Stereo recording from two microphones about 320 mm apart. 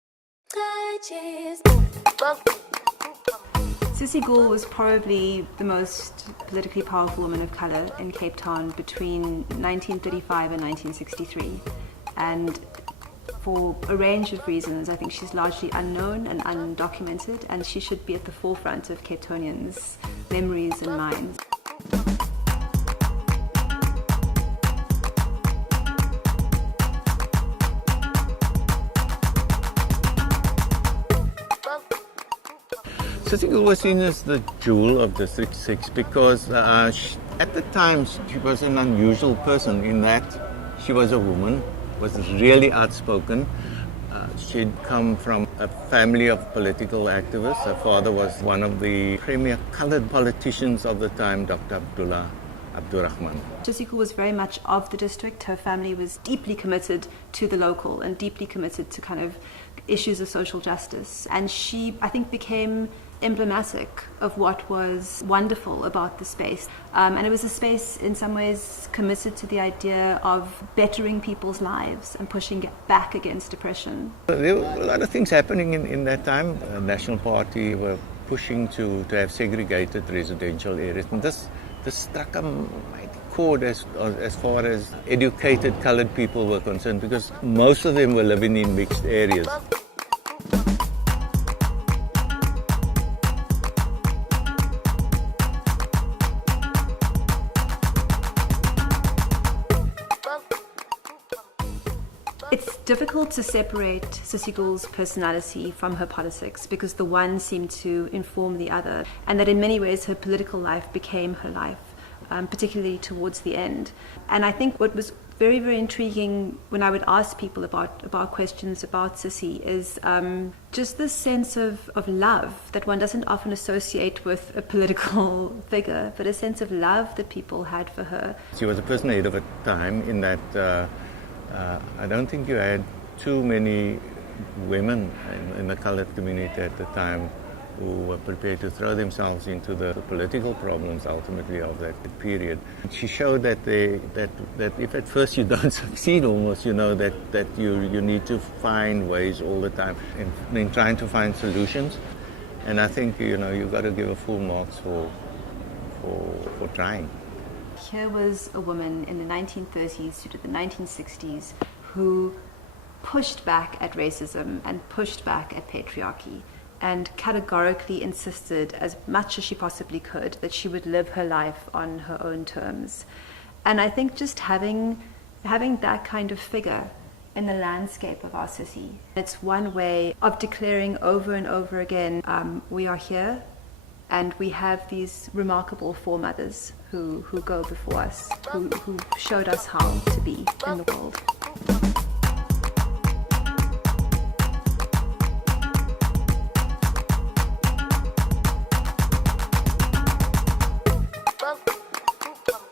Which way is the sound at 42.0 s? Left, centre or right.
Right.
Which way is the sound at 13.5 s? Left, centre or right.
Right.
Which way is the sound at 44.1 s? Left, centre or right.
Right.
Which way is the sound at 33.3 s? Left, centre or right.
Right.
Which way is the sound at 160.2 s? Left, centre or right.
Right.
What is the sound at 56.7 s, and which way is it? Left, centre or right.
A woman's voice, right.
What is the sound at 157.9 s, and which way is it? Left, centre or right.
Speech, right.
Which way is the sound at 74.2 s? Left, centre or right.
Right.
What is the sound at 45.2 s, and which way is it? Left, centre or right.
A man's voice, right.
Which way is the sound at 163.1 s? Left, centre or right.
Right.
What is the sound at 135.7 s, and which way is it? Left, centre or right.
Speech, right.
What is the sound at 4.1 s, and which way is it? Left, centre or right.
Speech, right.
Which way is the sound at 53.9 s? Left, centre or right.
Right.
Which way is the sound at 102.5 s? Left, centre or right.
Right.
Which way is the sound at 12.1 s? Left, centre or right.
Right.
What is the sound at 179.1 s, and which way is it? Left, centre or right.
A woman's voice, right.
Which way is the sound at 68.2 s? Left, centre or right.
Right.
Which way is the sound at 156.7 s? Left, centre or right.
Right.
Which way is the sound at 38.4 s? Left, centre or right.
Right.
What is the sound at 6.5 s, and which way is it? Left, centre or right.
Speech, right.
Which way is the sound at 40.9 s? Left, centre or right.
Right.